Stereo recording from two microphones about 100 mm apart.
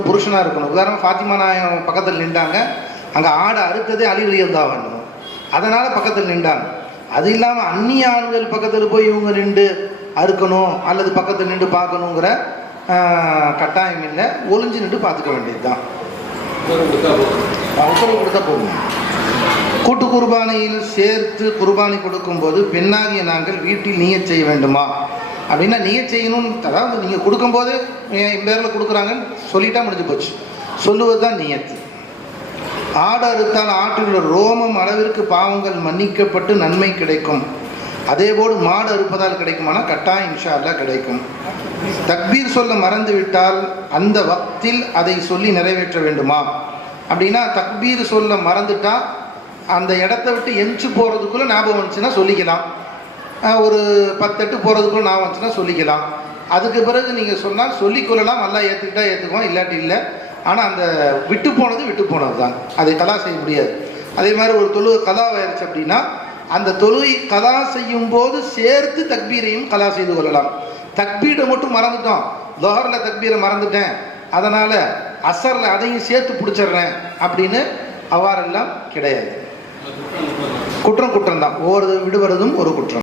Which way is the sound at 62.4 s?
30° left (ahead or behind).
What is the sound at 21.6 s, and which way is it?
A man's voice, 30° left (ahead or behind).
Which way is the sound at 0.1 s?
30° left (ahead or behind).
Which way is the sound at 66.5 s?
30° left (ahead or behind).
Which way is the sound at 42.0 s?
30° left (ahead or behind).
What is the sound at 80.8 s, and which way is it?
A man's voice, 30° left (ahead or behind).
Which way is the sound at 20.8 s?
30° left (ahead or behind).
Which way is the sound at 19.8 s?
30° left (ahead or behind).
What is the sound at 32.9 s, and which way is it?
A man's voice, 30° left (ahead or behind).